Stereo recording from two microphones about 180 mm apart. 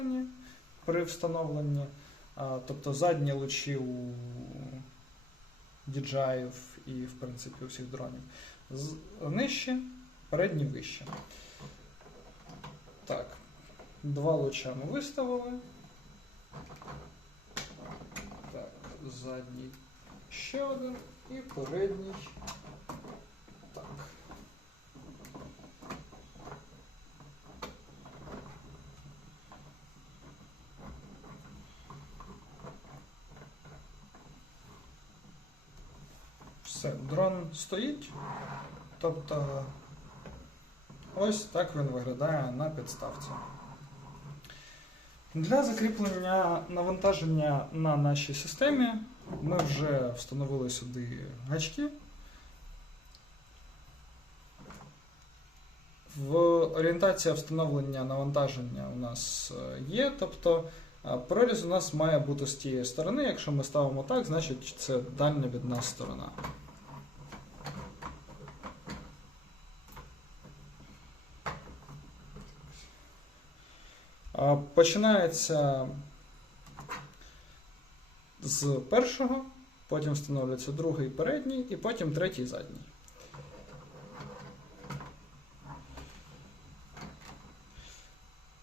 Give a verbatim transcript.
при встановленні, тобто задні лучі у ді джей ай і, в принципі, у всіх дронів. Нижче, передні вище. Так, два луча ми виставили. Так, задній ще один і передній. Так. Все, дрон стоїть, тобто ось так він виглядає на підставці. Для закріплення навантаження на нашій системі ми вже встановили сюди гачки. В орієнтація встановлення навантаження у нас є, тобто проріз у нас має бути з тієї сторони. Якщо ми ставимо так, значить це дальня від нас сторона. Починається з першого, потім встановлюється другий передній і потім третій задній.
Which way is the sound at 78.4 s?
25° left (ahead or behind).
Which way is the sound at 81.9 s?
30° left (ahead or behind).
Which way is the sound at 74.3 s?
35° left (ahead or behind).